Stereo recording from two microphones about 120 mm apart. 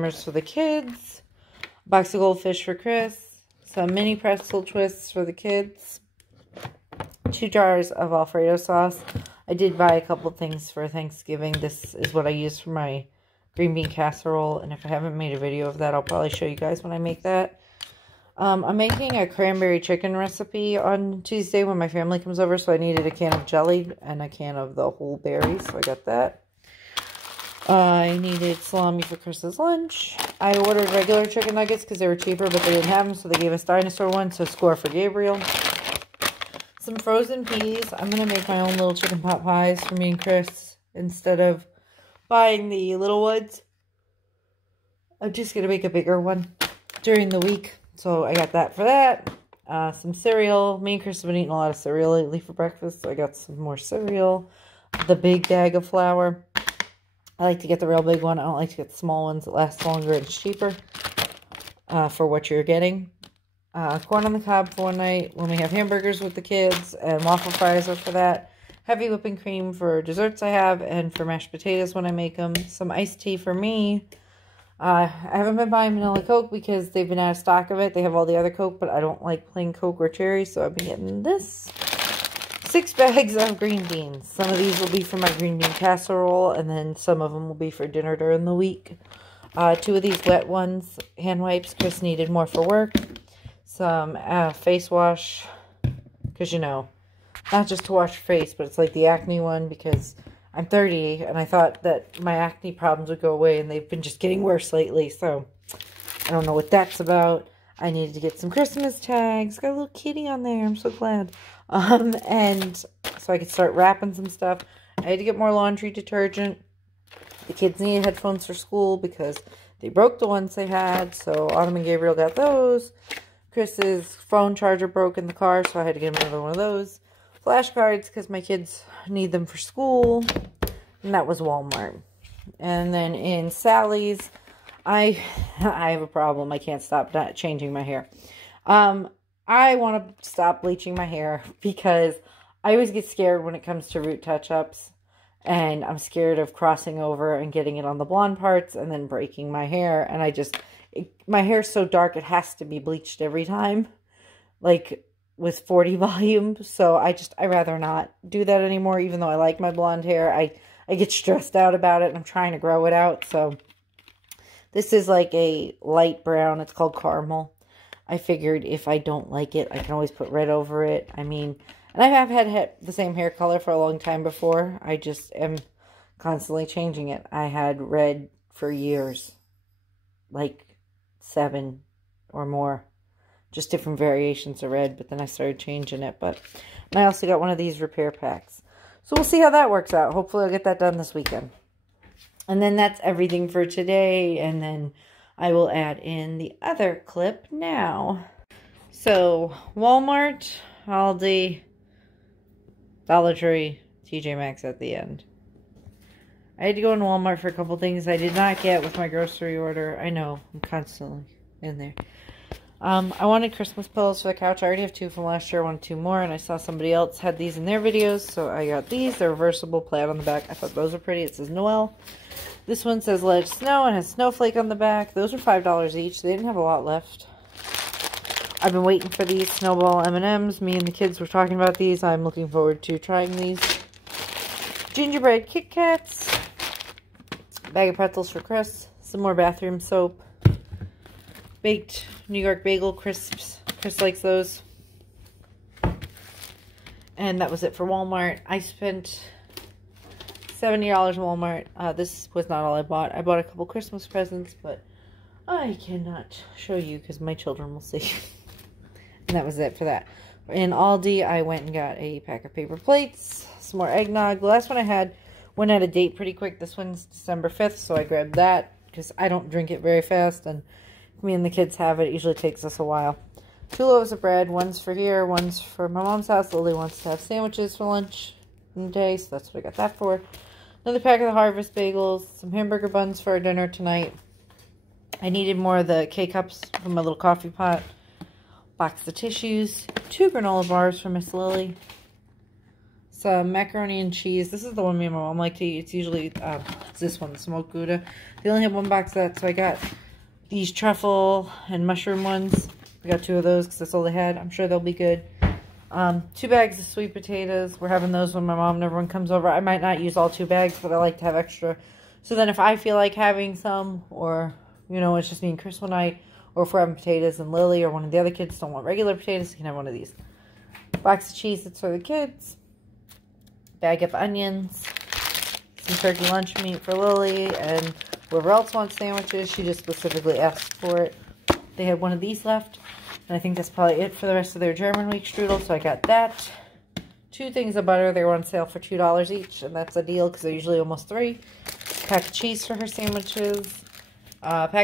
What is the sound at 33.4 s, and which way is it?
Speech, 15° right (ahead or behind).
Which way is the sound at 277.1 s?
45° right (ahead or behind).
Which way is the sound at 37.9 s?
20° right (ahead or behind).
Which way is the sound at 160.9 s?
20° right (ahead or behind).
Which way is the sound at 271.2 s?
15° right (ahead or behind).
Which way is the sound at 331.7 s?
15° left (ahead or behind).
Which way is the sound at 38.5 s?
40° right (ahead or behind).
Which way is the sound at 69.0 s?
Centre (ahead or behind).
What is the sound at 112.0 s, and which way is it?
Speech, 25° right (ahead or behind).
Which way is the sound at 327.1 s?
20° right (ahead or behind).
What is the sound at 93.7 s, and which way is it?
Speech, centre (ahead or behind).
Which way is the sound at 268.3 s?
45° right (ahead or behind).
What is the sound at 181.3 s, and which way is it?
Speech, 15° right (ahead or behind).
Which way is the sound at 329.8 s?
15° right (ahead or behind).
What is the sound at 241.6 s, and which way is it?
A woman's voice, 5° left (ahead or behind).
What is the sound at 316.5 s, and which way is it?
A woman's voice, 25° right (ahead or behind).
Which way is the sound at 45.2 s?
25° right (ahead or behind).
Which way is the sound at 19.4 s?
15° right (ahead or behind).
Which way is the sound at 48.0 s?
25° right (ahead or behind).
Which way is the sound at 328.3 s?
30° right (ahead or behind).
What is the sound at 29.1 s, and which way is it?
Speech, 40° right (ahead or behind).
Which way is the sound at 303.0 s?
15° right (ahead or behind).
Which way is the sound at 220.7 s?
20° right (ahead or behind).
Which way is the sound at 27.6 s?
60° right (ahead or behind).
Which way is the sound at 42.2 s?
15° right (ahead or behind).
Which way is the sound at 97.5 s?
30° left (ahead or behind).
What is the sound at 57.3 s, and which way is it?
Speech, 35° right (ahead or behind).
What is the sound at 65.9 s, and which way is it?
Speech, 50° right (ahead or behind).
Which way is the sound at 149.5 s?
30° right (ahead or behind).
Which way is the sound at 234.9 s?
20° right (ahead or behind).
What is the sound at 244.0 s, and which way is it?
Speech, 20° right (ahead or behind).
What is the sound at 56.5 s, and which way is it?
Cap gun, 25° right (ahead or behind).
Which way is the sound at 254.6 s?
50° right (ahead or behind).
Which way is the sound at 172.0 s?
40° right (ahead or behind).